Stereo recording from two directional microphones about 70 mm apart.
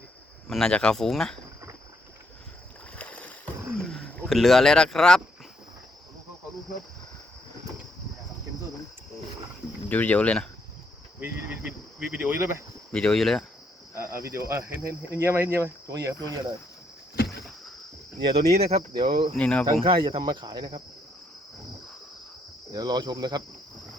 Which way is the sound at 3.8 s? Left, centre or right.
Centre.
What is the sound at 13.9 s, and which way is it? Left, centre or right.
Cricket, right.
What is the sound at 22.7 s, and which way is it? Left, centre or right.
Speech, right.